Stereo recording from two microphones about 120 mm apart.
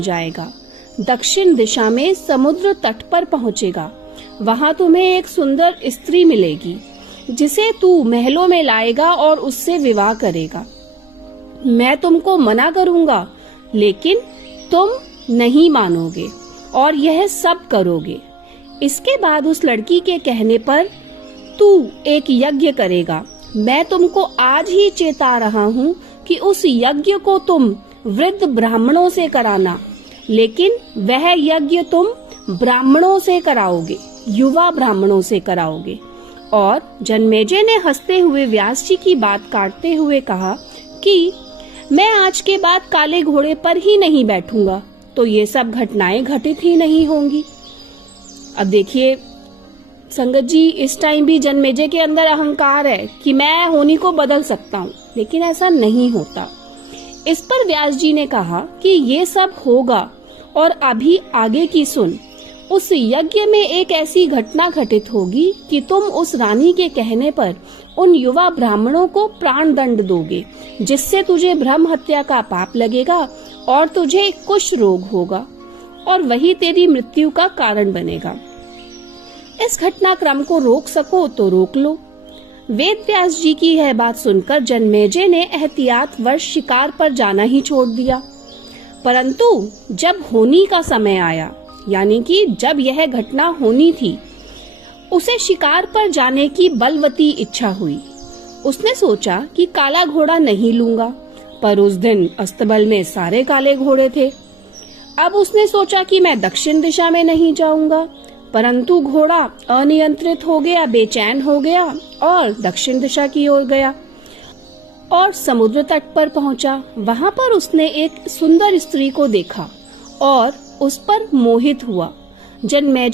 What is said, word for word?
जाएगा। दक्षिण दिशा में समुद्र तट पर पहुँचेगा। वहाँ तुम्हें एक सुंदर स्त्री मिलेगी जिसे तू महलों में लाएगा और उससे विवाह करेगा। मैं तुमको मना करूँगा लेकिन तुम नहीं मानोगे और यह सब करोगे। इसके बाद उस लड़की के कहने पर तू एक यज्ञ करेगा। मैं तुमको आज ही चेता रहा हूँ कि उस यज्ञ को तुम वृद्ध ब्राह्मणों से कराना, लेकिन वह यज्ञ तुम ब्राह्मणों से कराओगे, युवा ब्राह्मणों से कराओगे। और जन्मेजय ने हंसते हुए व्यास जी की बात काटते हुए कहा कि मैं आज के बाद काले घोड़े पर ही नहीं बैठूंगा तो ये सब घटनाएं घटित ही नहीं होंगी। अब देखिए संगत जी, इस टाइम भी जन्मेजय के अंदर अहंकार है कि मैं होनी को बदल सकता हूँ, लेकिन ऐसा नहीं होता। इस पर व्यास जी ने कहा कि ये सब होगा और अभी आगे की सुन। उस यज्ञ में एक ऐसी घटना घटित होगी कि तुम उस रानी के कहने पर उन युवा ब्राह्मणों को प्राण दंड दोगे, जिससे तुझे ब्रह्म हत्या का पाप लगेगा और तुझे कुष्ठ रोग होगा और वही तेरी मृत्यु का कारण बनेगा। इस घटनाक्रम को रोक सको तो रोक लो। वेद व्यास जी की यह बात सुनकर जन्मेजय ने एहतियात वर्ष शिकार पर जाना ही छोड़ दिया। परंतु जब होनी का समय आया, यानी कि जब यह घटना होनी थी, उसे शिकार पर जाने की बलवती इच्छा हुई। उसने सोचा कि काला घोड़ा नहीं लूंगा, पर उस दिन अस्तबल में सारे काले घोड़े थे। अब उसने सोचा कि मैं दक्षिण दिशा में नहीं जाऊंगा, परंतु घोड़ा अनियंत्रित हो गया, बेचैन हो गया और दक्षिण दिशा की ओर गया और समुद्र तट पर पहुंचा। वहां पर उसने एक सुंदर स्त्री को देखा और उस पर मोहित हुआ। जन्मेजय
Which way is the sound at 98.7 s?
55° right (ahead or behind).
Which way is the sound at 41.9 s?
60° right (ahead or behind).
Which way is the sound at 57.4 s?
50° right (ahead or behind).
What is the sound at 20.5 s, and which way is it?
A child's voice, 65° right (ahead or behind).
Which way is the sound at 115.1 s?
55° right (ahead or behind).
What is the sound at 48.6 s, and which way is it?
A woman's voice, 55° right (ahead or behind).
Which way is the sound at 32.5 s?
65° right (ahead or behind).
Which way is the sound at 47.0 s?
35° right (ahead or behind).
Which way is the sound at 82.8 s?
55° right (ahead or behind).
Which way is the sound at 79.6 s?
55° right (ahead or behind).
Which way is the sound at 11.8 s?
60° right (ahead or behind).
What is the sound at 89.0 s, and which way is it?
A woman's voice, 60° right (ahead or behind).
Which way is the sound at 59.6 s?
65° right (ahead or behind).